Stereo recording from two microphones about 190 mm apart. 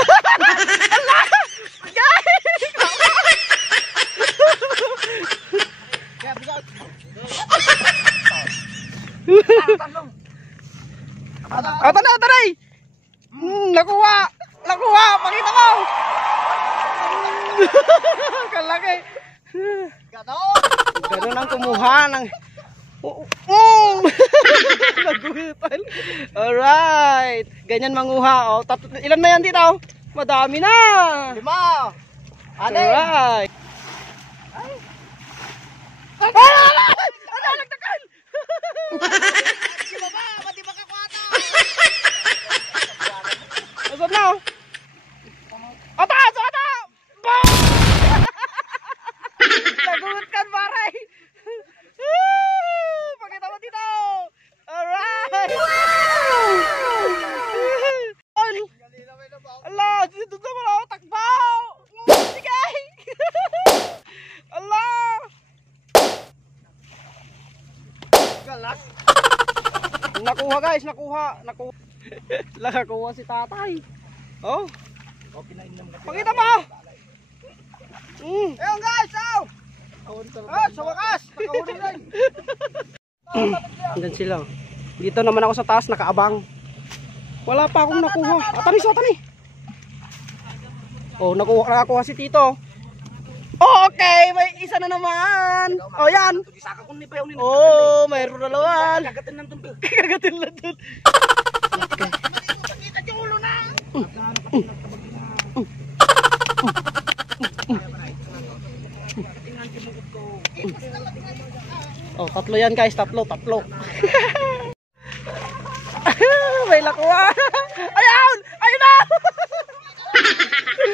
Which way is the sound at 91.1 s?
25° left (ahead or behind).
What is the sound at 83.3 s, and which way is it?
Speech, 10° left (ahead or behind).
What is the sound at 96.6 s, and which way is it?
A man's voice, centre (ahead or behind).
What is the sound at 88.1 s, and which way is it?
Speech, 10° left (ahead or behind).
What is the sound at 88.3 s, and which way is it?
Speech, 30° left (ahead or behind).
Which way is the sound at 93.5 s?
Centre (ahead or behind).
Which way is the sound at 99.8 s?
10° left (ahead or behind).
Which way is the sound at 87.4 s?
30° left (ahead or behind).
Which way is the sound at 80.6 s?
5° left (ahead or behind).